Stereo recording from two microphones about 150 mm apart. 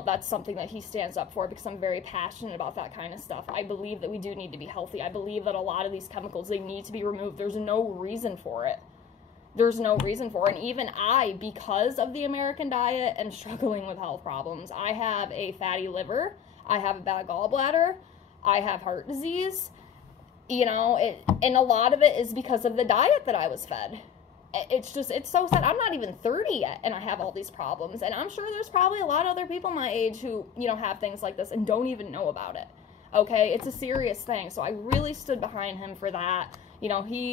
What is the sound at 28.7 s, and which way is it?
A woman's voice, 50° left (ahead or behind).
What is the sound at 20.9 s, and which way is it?
A woman's voice, 50° left (ahead or behind).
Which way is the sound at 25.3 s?
50° left (ahead or behind).